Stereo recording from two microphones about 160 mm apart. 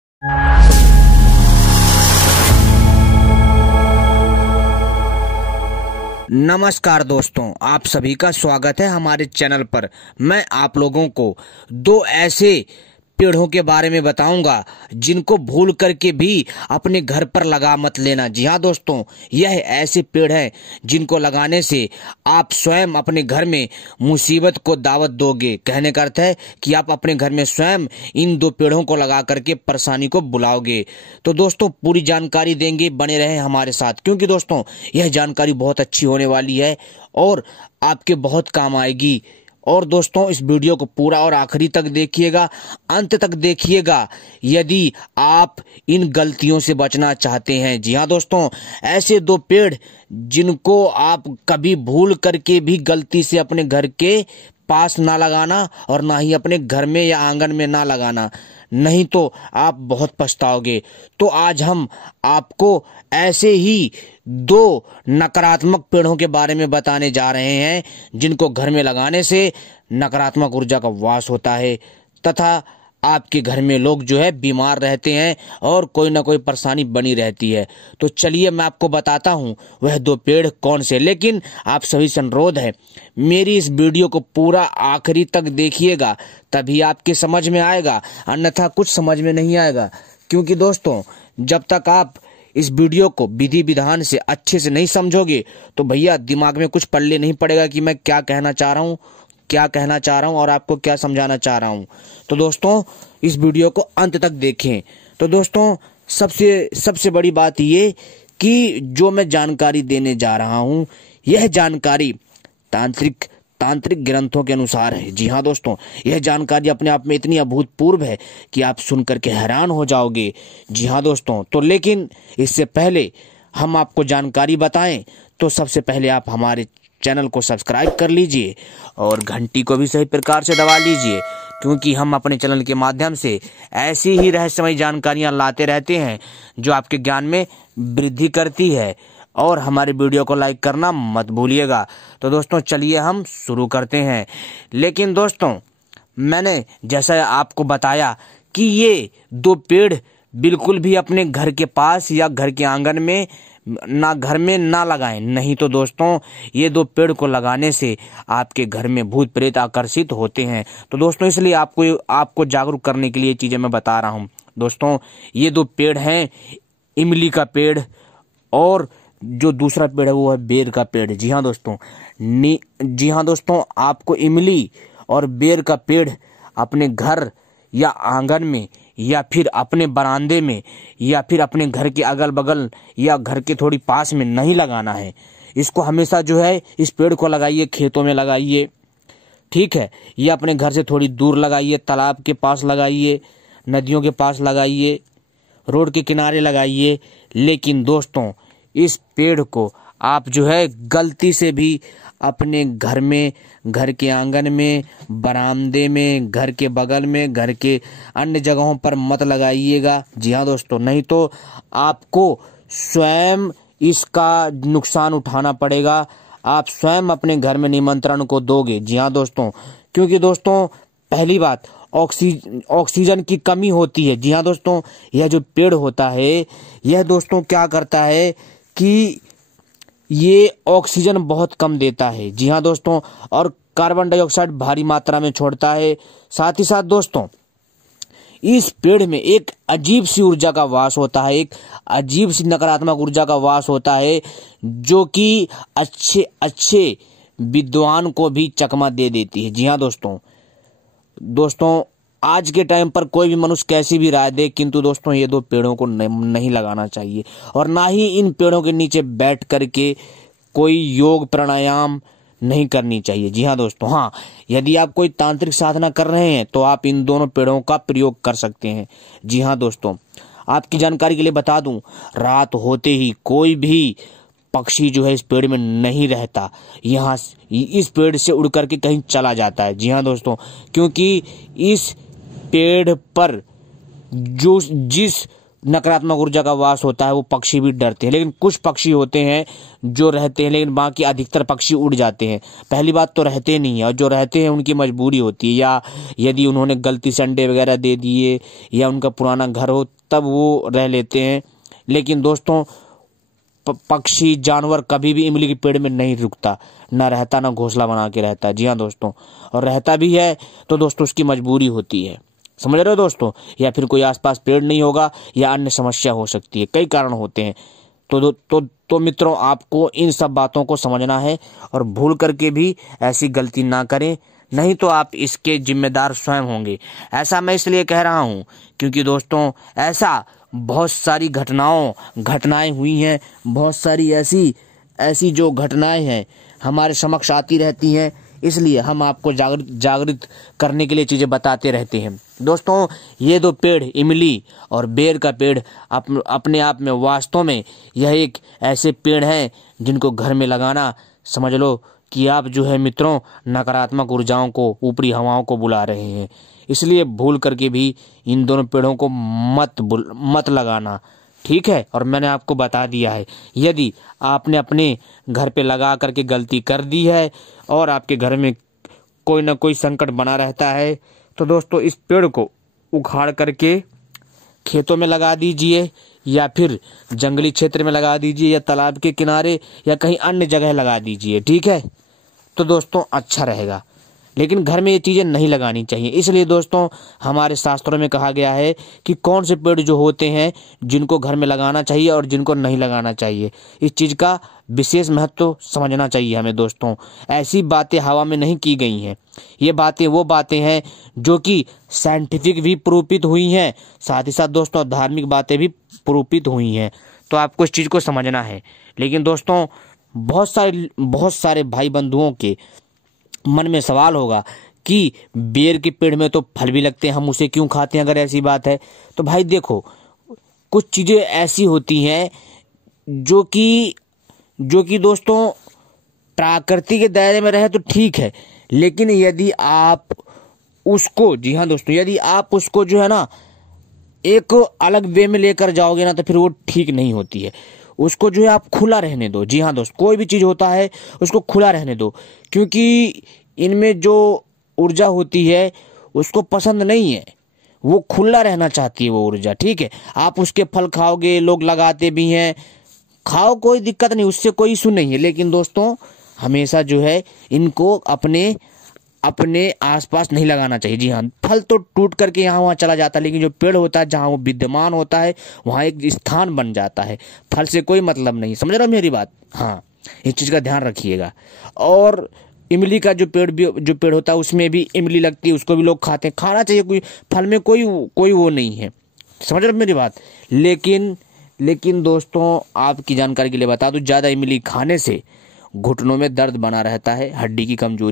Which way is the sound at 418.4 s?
45° left (ahead or behind).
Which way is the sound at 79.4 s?
45° left (ahead or behind).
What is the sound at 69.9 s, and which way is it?
Speech, 60° left (ahead or behind).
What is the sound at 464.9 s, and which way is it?
Speech, 55° left (ahead or behind).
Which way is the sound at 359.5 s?
45° left (ahead or behind).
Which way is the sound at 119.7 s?
35° left (ahead or behind).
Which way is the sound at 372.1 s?
30° left (ahead or behind).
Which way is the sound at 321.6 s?
20° left (ahead or behind).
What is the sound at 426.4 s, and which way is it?
Speech, 55° left (ahead or behind).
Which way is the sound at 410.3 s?
40° left (ahead or behind).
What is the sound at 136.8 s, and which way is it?
Speech, 10° left (ahead or behind).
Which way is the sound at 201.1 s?
55° left (ahead or behind).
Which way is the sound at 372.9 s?
45° left (ahead or behind).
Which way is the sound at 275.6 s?
30° left (ahead or behind).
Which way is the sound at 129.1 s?
Centre (ahead or behind).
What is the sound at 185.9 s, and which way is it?
Speech, 20° left (ahead or behind).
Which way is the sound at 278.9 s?
40° left (ahead or behind).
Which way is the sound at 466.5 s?
40° left (ahead or behind).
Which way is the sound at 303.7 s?
45° left (ahead or behind).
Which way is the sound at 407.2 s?
5° left (ahead or behind).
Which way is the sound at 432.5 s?
40° left (ahead or behind).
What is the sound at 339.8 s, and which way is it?
Speech, 35° left (ahead or behind).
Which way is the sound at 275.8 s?
45° left (ahead or behind).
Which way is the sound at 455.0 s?
70° left (ahead or behind).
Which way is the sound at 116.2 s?
55° left (ahead or behind).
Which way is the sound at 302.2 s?
35° left (ahead or behind).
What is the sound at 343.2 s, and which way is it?
Speech, 35° left (ahead or behind).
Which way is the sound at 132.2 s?
20° left (ahead or behind).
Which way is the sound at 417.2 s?
35° left (ahead or behind).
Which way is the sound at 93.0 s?
60° left (ahead or behind).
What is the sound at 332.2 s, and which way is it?
Speech, 35° left (ahead or behind).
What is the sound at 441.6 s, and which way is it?
Speech, 50° left (ahead or behind).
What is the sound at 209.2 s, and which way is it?
Speech, 50° left (ahead or behind).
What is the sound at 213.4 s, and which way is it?
Speech, 30° left (ahead or behind).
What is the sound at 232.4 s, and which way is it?
Speech, 35° left (ahead or behind).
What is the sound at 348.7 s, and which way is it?
Speech, 35° left (ahead or behind).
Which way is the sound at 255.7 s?
40° left (ahead or behind).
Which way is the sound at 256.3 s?
45° left (ahead or behind).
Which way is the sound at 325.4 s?
10° left (ahead or behind).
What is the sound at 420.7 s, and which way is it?
Speech, 35° left (ahead or behind).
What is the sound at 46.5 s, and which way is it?
Speech, 60° left (ahead or behind).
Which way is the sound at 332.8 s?
55° left (ahead or behind).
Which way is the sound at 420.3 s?
35° left (ahead or behind).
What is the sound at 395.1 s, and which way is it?
Speech, 35° left (ahead or behind).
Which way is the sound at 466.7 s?
55° left (ahead or behind).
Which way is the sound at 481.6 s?
60° left (ahead or behind).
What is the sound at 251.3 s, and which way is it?
Speech, 40° left (ahead or behind).